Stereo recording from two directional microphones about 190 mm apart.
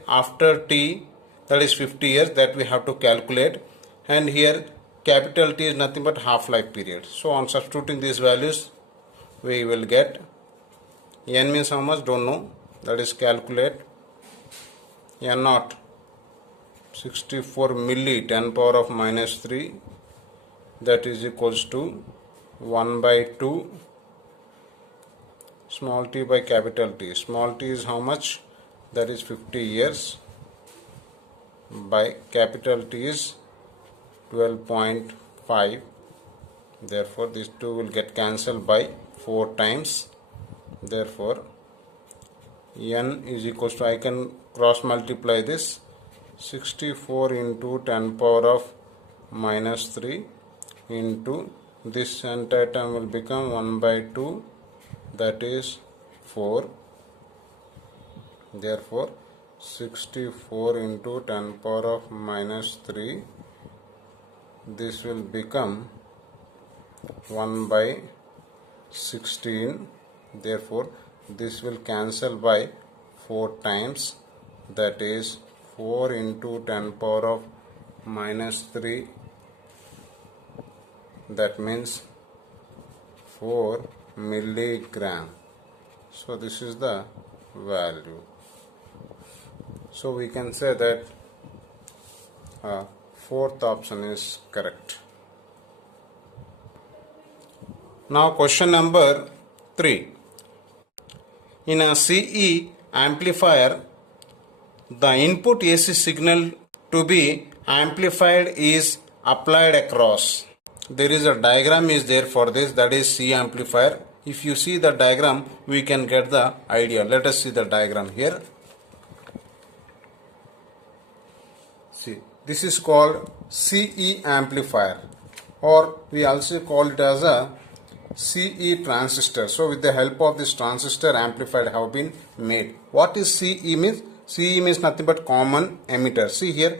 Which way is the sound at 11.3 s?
35° left (ahead or behind).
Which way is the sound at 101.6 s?
40° left (ahead or behind).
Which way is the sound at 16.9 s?
35° left (ahead or behind).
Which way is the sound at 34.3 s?
35° left (ahead or behind).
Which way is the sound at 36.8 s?
35° left (ahead or behind).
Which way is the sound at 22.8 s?
30° left (ahead or behind).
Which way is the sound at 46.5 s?
30° left (ahead or behind).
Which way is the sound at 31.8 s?
35° left (ahead or behind).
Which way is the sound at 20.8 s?
30° left (ahead or behind).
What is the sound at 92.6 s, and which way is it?
Speech, 20° left (ahead or behind).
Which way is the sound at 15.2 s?
35° left (ahead or behind).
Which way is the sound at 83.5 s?
15° left (ahead or behind).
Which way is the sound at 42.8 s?
30° left (ahead or behind).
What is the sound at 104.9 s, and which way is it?
Speech, 40° left (ahead or behind).